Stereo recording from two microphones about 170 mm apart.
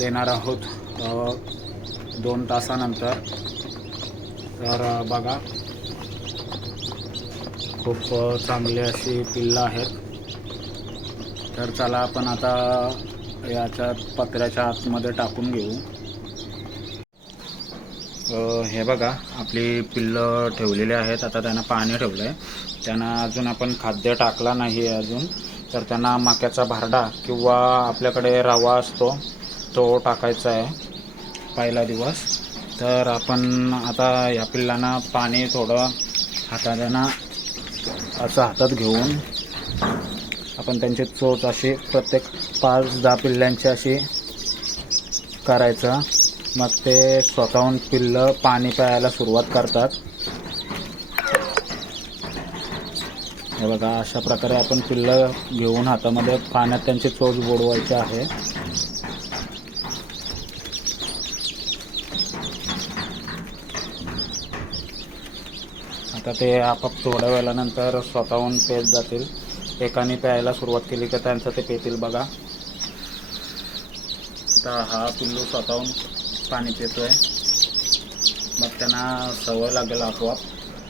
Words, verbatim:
येणार आहोत दोन तासानंतर. तर बघा खूप चांगली अशी पिल्लं आहेत. तर चला आपण आता याच्यात पत्र्याच्या आतमध्ये टाकून घेऊ. हे बघा आपली पिल्लं ठेवलेली आहेत. आता त्यांना पाणी ठेवलं आहे. त्यांना अजून आपण खाद्य टाकला नाही आहे अजून. तर त्यांना मक्याचा भारडा किंवा आपल्याकडे रवा असतो तो टाकायचा आहे पहिला दिवस. तर आपण आता या पिल्लांना पाणी थोडं हाताने असं हातात घेऊन आपण त्यांची चोच अशी प्रत्येक पाच दहा पिल्लांची अशी करायचं. मग ते स्वतःहून पिल्लं पाणी प्यायला सुरुवात करतात. हे बघा अशा प्रकारे आपण पिल्लं घेऊन हातामध्ये पाण्यात त्यांची चोच बुडवायची आहे. आता ते आपाप थोड्या वेळानंतर स्वतःहून पेत जातील. एकाने प्यायला सुरुवात केली की त्यांचं ते पेतील बघा. आता हा पिल्लू स्वतःहून पाणी पितोय. मग त्यांना सवय लागेल आपोआप.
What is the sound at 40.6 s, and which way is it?
Speech, 20° right (ahead or behind).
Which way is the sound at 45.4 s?
15° right (ahead or behind).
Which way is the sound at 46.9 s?
25° right (ahead or behind).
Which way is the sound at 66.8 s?
10° right (ahead or behind).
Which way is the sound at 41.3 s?
10° right (ahead or behind).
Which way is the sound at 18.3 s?
Centre (ahead or behind).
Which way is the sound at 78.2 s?
10° left (ahead or behind).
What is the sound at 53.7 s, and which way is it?
Speech, 25° right (ahead or behind).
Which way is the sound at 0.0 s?
10° left (ahead or behind).